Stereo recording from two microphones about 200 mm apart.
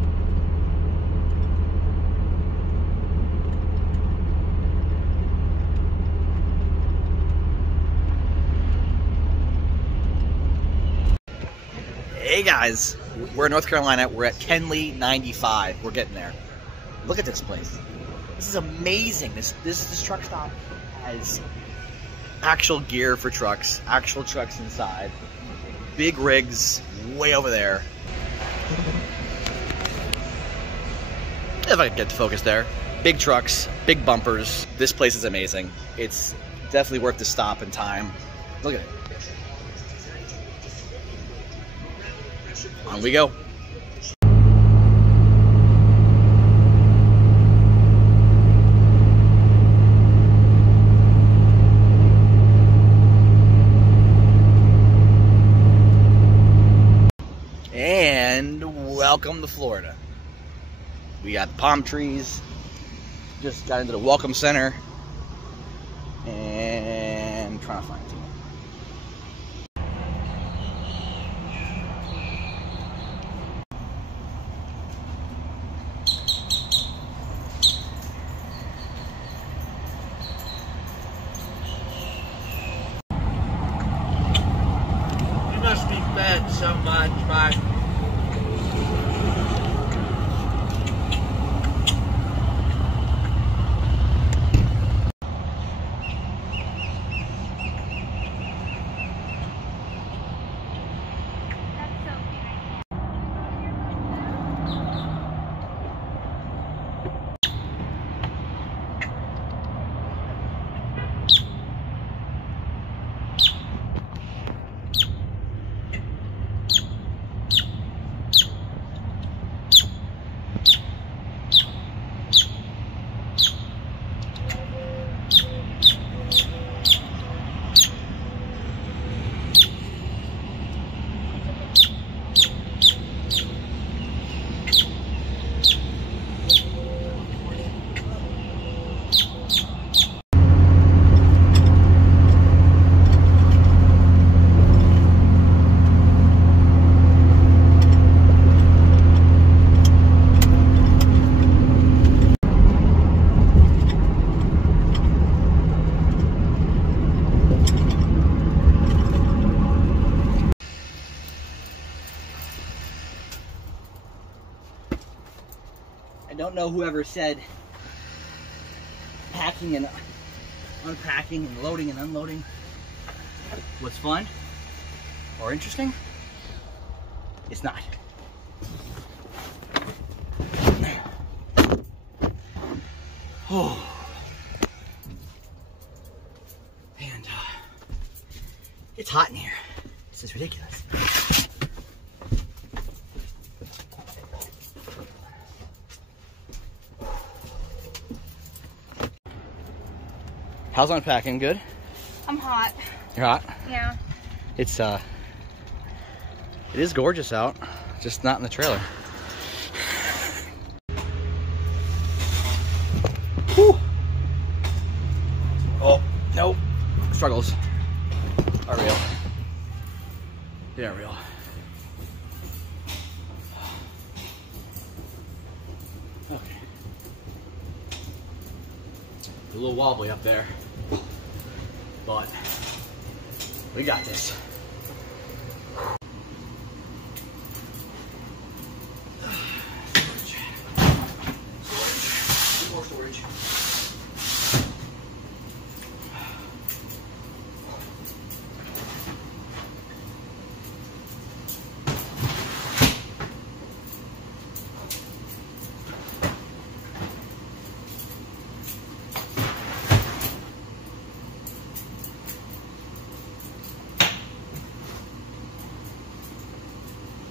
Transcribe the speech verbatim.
Hey guys, we're in North Carolina. We're at Kenly ninety-five. We're getting there. Look at this place. This is amazing. This this this truck stop has actual gear for trucks, actual trucks inside, big rigs way over there. If I can get the focus there. Big trucks, big bumpers. This place is amazing. It's definitely worth the stop and time. Look at it. On we go. And welcome to Florida. We got palm trees. Just got into the Welcome Center. And I'm trying to find it. Must be fed so much by I don't know whoever said packing and unpacking and loading and unloading was fun or interesting. It's not. Oh. And uh, it's hot in here. This is ridiculous. How's unpacking? Good? I'm hot. You're hot? Yeah. It's, uh, it is gorgeous out, just not in the trailer. Whew. Oh, nope. Struggles are real. They are real. Okay. A little wobbly up there, but we got this. Storage. More storage.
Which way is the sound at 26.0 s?
10° right (ahead or behind).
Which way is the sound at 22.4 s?
5° right (ahead or behind).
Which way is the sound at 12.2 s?
Centre (ahead or behind).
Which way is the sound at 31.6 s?
Centre (ahead or behind).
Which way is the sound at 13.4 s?
Centre (ahead or behind).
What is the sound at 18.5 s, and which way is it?
Speech, 5° right (ahead or behind).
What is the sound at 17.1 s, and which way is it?
A man's voice, 20° right (ahead or behind).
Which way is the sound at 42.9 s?
Centre (ahead or behind).